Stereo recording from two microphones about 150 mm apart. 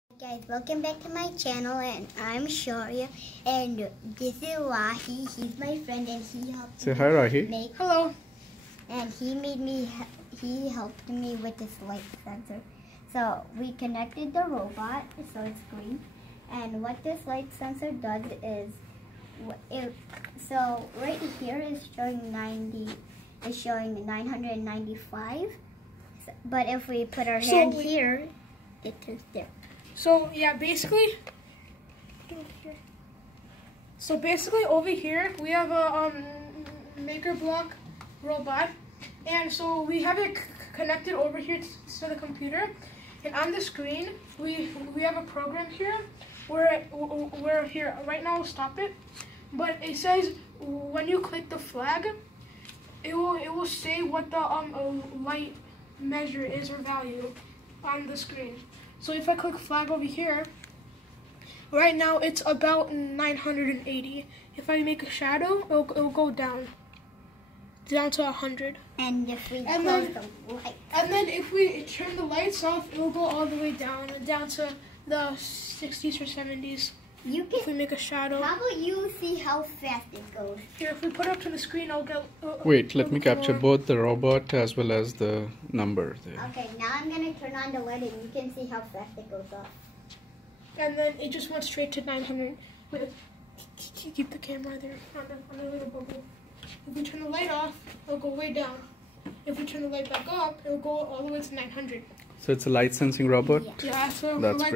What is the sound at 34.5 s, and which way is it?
A woman's voice, 20° left (ahead or behind).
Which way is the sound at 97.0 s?
50° left (ahead or behind).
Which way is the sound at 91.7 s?
30° left (ahead or behind).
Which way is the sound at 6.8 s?
10° left (ahead or behind).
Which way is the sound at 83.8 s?
Centre (ahead or behind).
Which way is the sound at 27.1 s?
60° left (ahead or behind).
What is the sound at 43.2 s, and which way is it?
Speech, 10° left (ahead or behind).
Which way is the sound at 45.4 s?
30° left (ahead or behind).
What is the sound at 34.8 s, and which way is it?
A woman's voice, 5° left (ahead or behind).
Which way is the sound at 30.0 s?
80° left.